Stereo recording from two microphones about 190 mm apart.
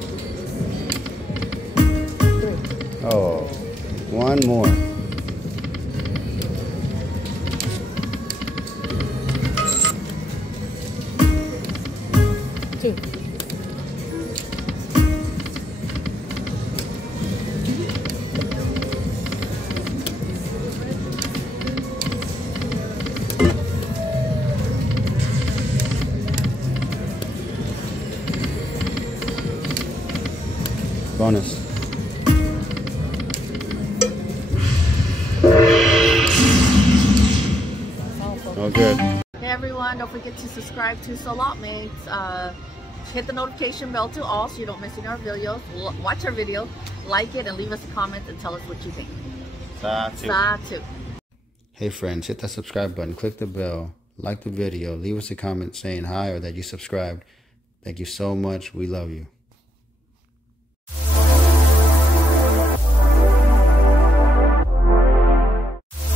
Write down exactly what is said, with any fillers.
Oh, one more. Two. Bonus. Oh, good. Hey everyone, don't forget to subscribe to Salotmates. Uh, hit the notification bell to all so you don't miss any of our videos. Watch our video, like it, and leave us a comment and tell us what you think. Satu. Satu. Hey friends, hit that subscribe button, click the bell, like the video, leave us a comment saying hi or that you subscribed. Thank you so much. We love you.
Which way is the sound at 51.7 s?
Centre (ahead or behind).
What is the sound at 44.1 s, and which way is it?
Speech, 20° left (ahead or behind).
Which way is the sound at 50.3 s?
20° left (ahead or behind).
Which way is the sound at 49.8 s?
Centre (ahead or behind).